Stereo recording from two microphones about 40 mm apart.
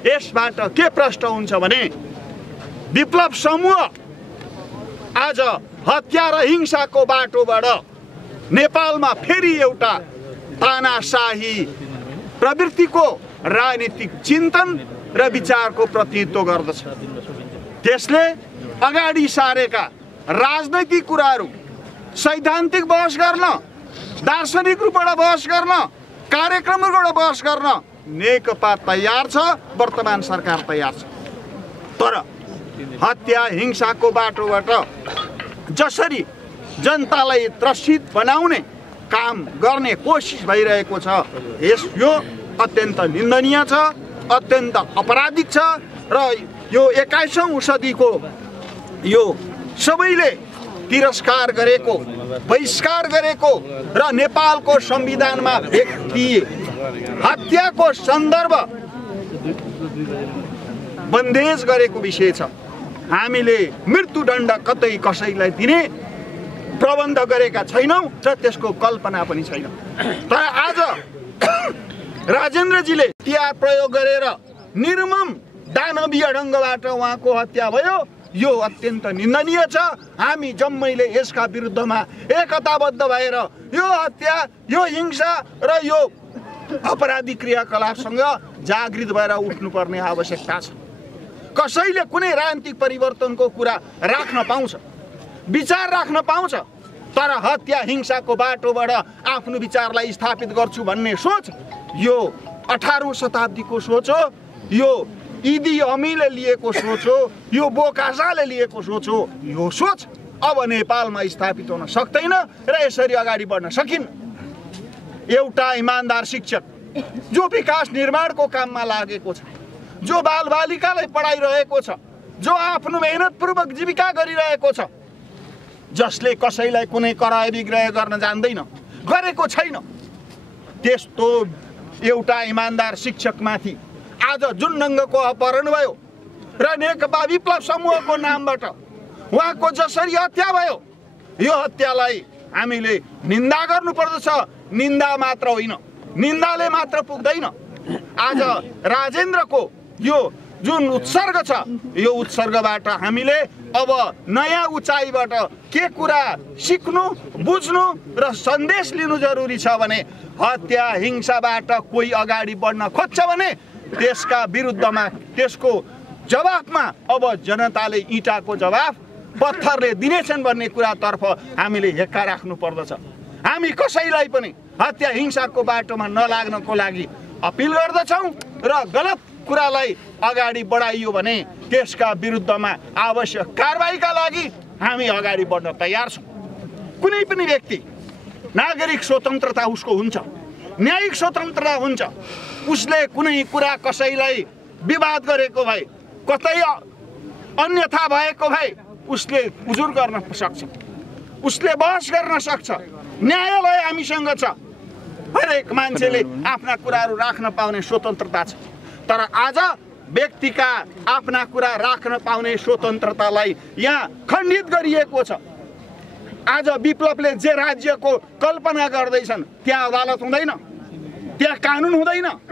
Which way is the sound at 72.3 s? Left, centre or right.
Centre.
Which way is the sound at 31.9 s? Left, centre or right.
Centre.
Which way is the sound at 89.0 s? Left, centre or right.
Centre.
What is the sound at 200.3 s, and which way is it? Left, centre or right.
A man's voice, centre.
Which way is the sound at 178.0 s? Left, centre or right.
Centre.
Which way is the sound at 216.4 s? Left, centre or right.
Centre.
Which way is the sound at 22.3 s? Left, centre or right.
Centre.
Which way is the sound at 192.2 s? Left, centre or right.
Centre.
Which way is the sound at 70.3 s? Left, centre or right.
Centre.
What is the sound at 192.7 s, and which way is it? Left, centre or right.
A man's voice, centre.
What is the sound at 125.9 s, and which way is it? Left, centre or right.
A man's voice, centre.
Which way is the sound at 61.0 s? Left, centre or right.
Centre.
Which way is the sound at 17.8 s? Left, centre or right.
Centre.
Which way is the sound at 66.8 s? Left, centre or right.
Centre.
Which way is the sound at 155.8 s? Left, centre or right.
Centre.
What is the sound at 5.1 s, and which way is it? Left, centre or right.
A man's voice, centre.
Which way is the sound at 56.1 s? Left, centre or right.
Centre.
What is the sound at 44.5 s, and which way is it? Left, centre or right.
Speech, centre.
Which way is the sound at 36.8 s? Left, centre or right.
Centre.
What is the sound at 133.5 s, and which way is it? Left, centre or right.
A man's voice, centre.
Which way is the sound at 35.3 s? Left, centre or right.
Centre.